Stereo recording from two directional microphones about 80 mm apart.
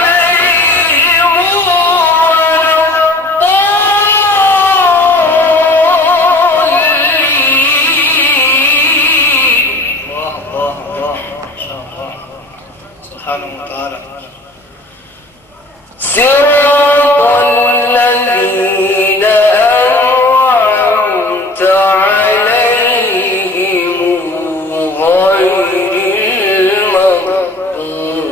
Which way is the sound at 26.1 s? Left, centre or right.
Left.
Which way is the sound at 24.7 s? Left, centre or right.
Left.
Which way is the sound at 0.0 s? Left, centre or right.
Left.